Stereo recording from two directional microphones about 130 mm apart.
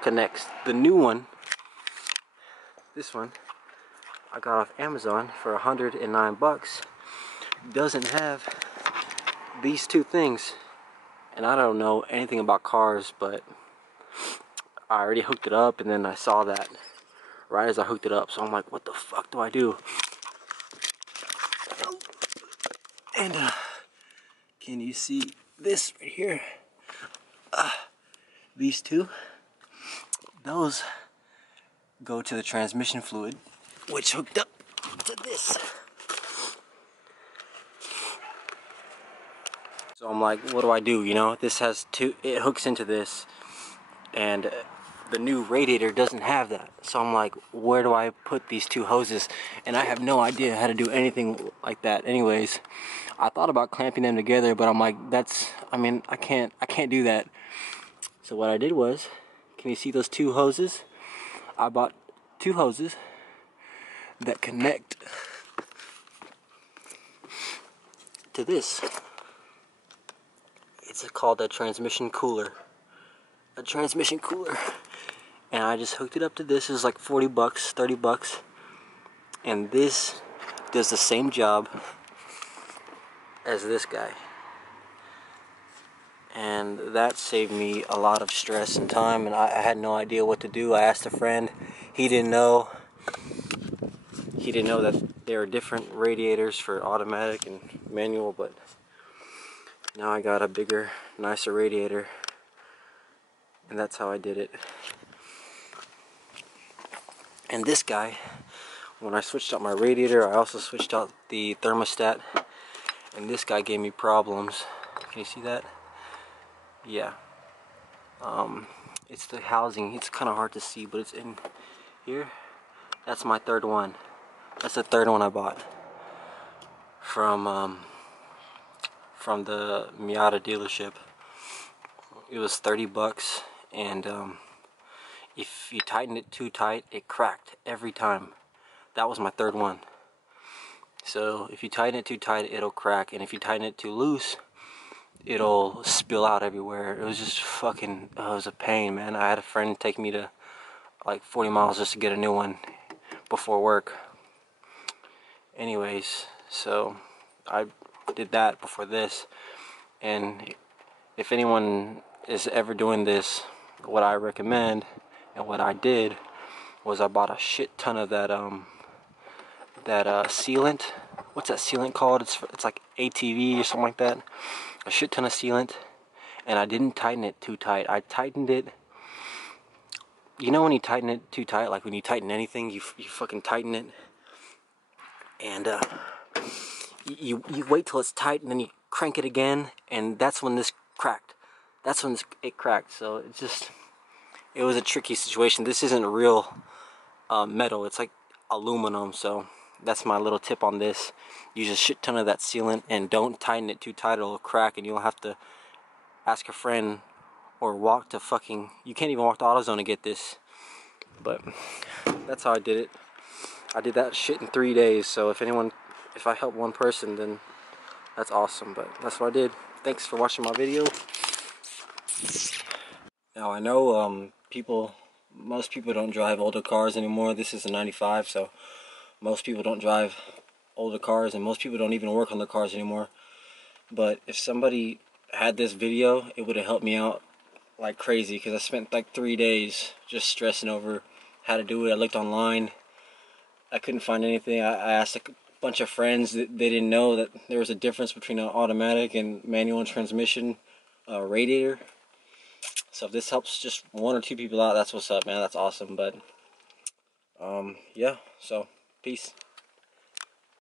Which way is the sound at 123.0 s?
5° right (ahead or behind).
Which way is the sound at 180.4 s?
Centre (ahead or behind).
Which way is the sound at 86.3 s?
Centre (ahead or behind).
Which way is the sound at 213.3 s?
Centre (ahead or behind).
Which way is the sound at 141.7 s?
Centre (ahead or behind).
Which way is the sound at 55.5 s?
15° left (ahead or behind).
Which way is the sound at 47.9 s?
10° left (ahead or behind).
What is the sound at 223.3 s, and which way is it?
Speech, centre (ahead or behind).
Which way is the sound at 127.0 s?
Centre (ahead or behind).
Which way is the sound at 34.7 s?
20° left (ahead or behind).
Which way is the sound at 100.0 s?
Centre (ahead or behind).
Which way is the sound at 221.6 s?
5° left (ahead or behind).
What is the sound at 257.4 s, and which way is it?
Speech, centre (ahead or behind).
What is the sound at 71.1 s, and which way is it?
Speech, centre (ahead or behind).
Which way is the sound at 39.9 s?
Centre (ahead or behind).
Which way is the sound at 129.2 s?
Centre (ahead or behind).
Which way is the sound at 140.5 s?
Centre (ahead or behind).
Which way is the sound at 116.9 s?
Centre (ahead or behind).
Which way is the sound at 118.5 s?
Centre (ahead or behind).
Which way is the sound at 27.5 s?
Centre (ahead or behind).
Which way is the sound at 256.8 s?
Centre (ahead or behind).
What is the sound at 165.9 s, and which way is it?
Speech, centre (ahead or behind).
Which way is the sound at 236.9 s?
Centre (ahead or behind).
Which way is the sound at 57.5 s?
15° right (ahead or behind).